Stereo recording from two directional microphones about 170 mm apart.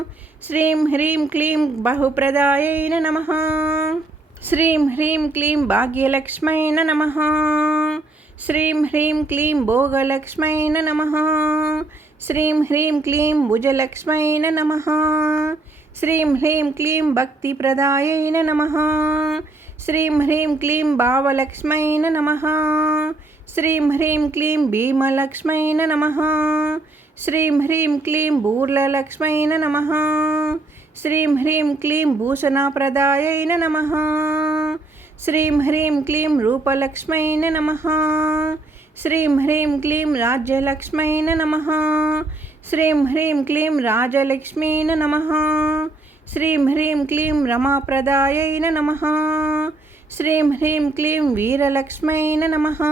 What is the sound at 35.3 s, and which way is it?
Speech, 15° right (ahead or behind).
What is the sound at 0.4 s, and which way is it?
Speech, 10° right (ahead or behind).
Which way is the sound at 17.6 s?
15° right (ahead or behind).